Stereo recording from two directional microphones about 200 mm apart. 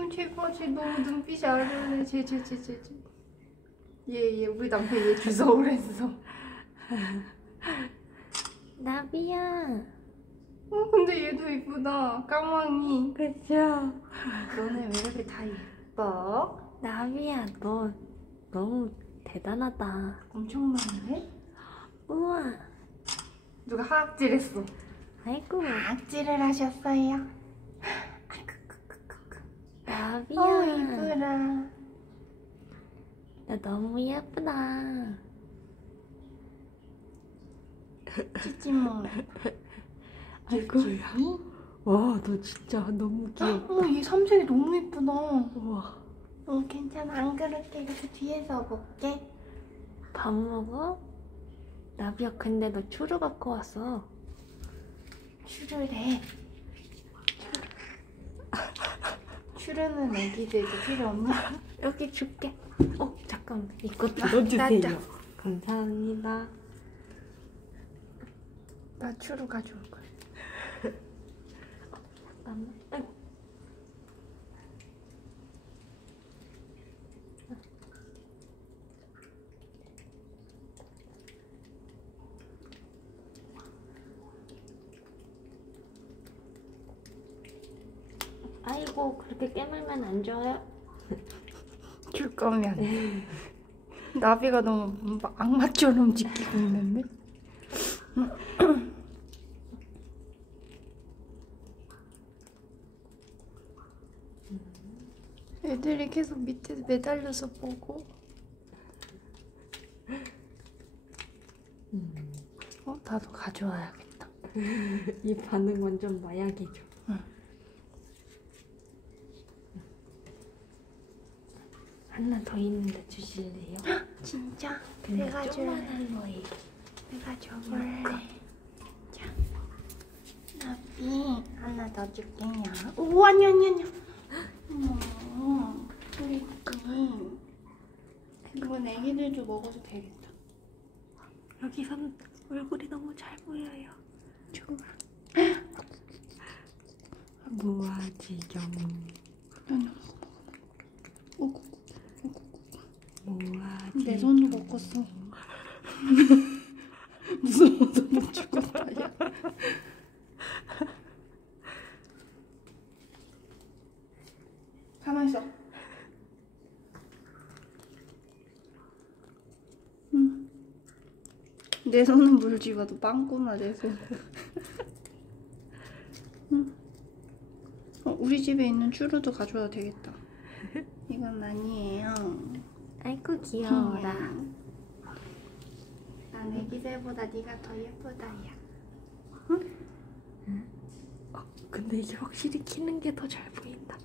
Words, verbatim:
최고지. 너무 눈빛이 아련해. 제제제제제. 얘얘 우리 남편 얘 주워오라 했어. 나비야. 어 근데 얘도 이쁘다. 까망이. 그쵸? 너네 왜 이렇게 다 예뻐? 나비야 너 너무 대단하다. 엄청 많네? 우와. 누가 하악질했어. 아이고. 하악질을 하셨어요. 나비야. 어 이쁘라. 나 너무 예쁘다. 찌찌모. 아이고. 와, 너 진짜 너무 귀엽다. 어, 얘 삼색이 너무 예쁘다. 우와. 어, 괜찮아. 안 그럴게. 이렇게 뒤에서 볼게. 밥 먹어? 나비야, 근데 너 추루 갖고 왔어. 추루래. 추루는 애기들도 필요 없나? 여기 줄게. 어, 잠깐만. 이것도 넣어주세요. 감사합니다. 나 추루 가져올 거야. 잠깐만. 아이고. 아이고, 그렇게 깨물면 안 줘요? 줄 거면. 나비가 너무 악마처럼 지키고 있는데? 애들이 계속 밑에 매달려서 보고. 어? 나도 가져와야겠다. 이 반응 완전 마약이죠. 응. 하나 더 있는데 주실래요? 진짜? 내가 조그만한 거예요. 내가 줘볼래. 자, 나비 하나 더 줄게요. 오, 아니 아니 아니. 어머, 그랬지. 이건 애기들도 먹어도 되겠다. 여기선 얼굴이 너무 잘 보여요. 좋아. 무아지경. 오구. 무아지경. 내 손도 먹었어. 무서워서 못 죽었다. 야. 가만히 있어. 응. 내 손은 물지 마도 빵꾸나 내 손. 응. 어, 우리 집에 있는 추루도 가져와도 되겠다. 이건 아니에요. 아이고 귀여워라. 응. 난 애기들보다 네가 더 예쁘다 야. 응? 응? 어, 근데 이제 확실히 키는 게 더 잘 보인다.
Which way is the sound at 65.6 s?
35° left (ahead or behind).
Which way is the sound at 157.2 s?
35° left (ahead or behind).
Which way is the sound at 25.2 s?
15° left (ahead or behind).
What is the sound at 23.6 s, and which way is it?
A woman's voice, 10° right (ahead or behind).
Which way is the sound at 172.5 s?
50° left (ahead or behind).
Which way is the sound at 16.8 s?
10° left (ahead or behind).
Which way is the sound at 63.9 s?
25° left (ahead or behind).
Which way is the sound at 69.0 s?
15° right (ahead or behind).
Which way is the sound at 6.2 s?
10° left (ahead or behind).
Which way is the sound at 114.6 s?
45° left (ahead or behind).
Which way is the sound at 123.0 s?
30° left (ahead or behind).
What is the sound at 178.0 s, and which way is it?
Speech, 50° left (ahead or behind).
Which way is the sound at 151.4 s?
40° left (ahead or behind).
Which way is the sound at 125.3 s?
Centre (ahead or behind).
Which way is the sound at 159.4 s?
10° left (ahead or behind).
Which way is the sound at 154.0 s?
40° left (ahead or behind).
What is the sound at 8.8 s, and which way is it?
A woman's voice, 15° left (ahead or behind).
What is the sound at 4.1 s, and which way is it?
A woman's voice, 15° right (ahead or behind).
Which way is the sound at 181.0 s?
40° left (ahead or behind).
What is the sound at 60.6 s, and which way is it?
A woman's voice, 15° left (ahead or behind).